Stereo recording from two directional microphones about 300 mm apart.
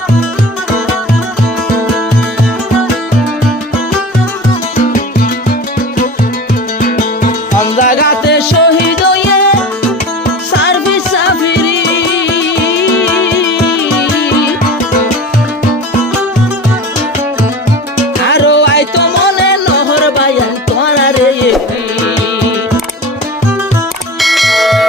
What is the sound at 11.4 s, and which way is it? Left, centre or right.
Music, left.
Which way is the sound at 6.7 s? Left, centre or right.
Left.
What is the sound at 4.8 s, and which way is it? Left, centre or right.
Music, left.